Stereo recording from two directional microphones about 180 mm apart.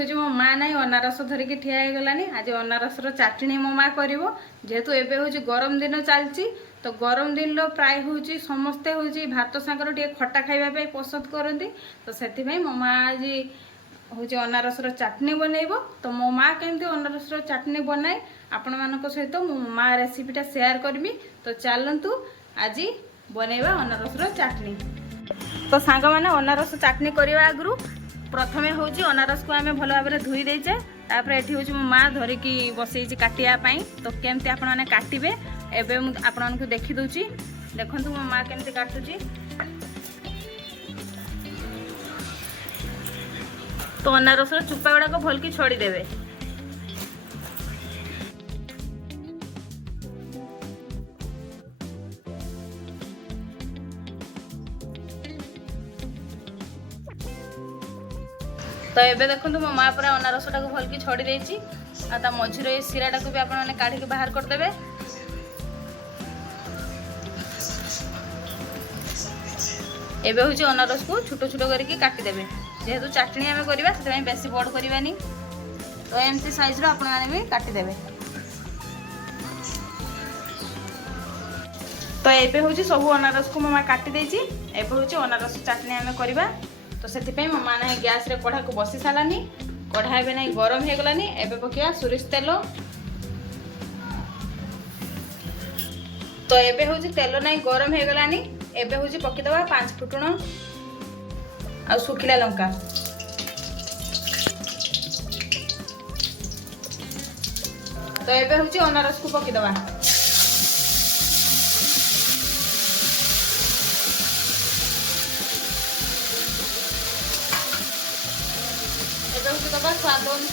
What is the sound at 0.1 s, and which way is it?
A woman's voice, 20° right (ahead or behind).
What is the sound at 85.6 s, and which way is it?
A woman's voice, 5° right (ahead or behind).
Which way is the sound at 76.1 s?
15° right (ahead or behind).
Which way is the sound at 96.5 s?
10° right (ahead or behind).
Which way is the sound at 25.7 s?
15° right (ahead or behind).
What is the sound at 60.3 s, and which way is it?
A woman's voice, centre (ahead or behind).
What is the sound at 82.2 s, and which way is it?
A woman's voice, 10° right (ahead or behind).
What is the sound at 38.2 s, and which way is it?
A woman's voice, 10° right (ahead or behind).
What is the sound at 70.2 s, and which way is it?
Speech, 10° right (ahead or behind).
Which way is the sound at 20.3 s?
25° right (ahead or behind).